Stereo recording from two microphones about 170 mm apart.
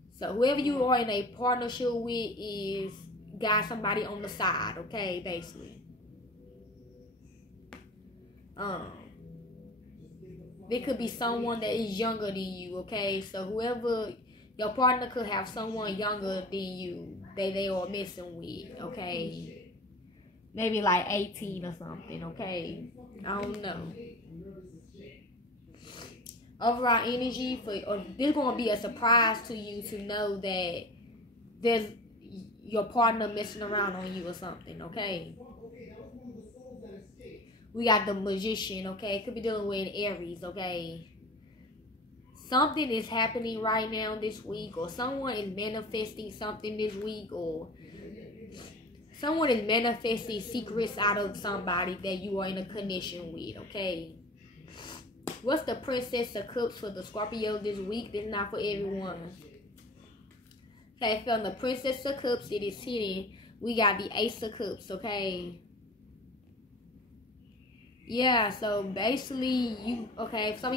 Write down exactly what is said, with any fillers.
So whoever you are in a partnership with is got somebody on the side, okay, basically. Um, there could be someone that is younger than you, okay? So whoever, your partner could have someone younger than you that they are messing with, okay? Maybe like eighteen or something, okay? I don't know. Overall energy for, or this gonna be a surprise to you to know that there's your partner messing around on you or something, okay? We got the Magician, okay? Could be dealing with Aries, okay? Something is happening right now this week, or someone is manifesting something this week, or someone is manifesting secrets out of somebody that you are in a connection with, okay? What's the Princess of Cups for the Scorpio this week? This is not for everyone. Okay, from the Princess of Cups, it is hidden. We got the Ace of Cups, okay? Yeah, so basically, you, okay, some of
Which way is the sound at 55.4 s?
25° left (ahead or behind).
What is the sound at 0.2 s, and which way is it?
A woman's voice, 25° left (ahead or behind).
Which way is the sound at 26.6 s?
25° left (ahead or behind).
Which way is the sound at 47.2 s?
25° left (ahead or behind).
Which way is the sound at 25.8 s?
30° left (ahead or behind).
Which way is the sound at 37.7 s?
25° left (ahead or behind).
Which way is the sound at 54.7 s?
30° left (ahead or behind).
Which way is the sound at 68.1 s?
25° left (ahead or behind).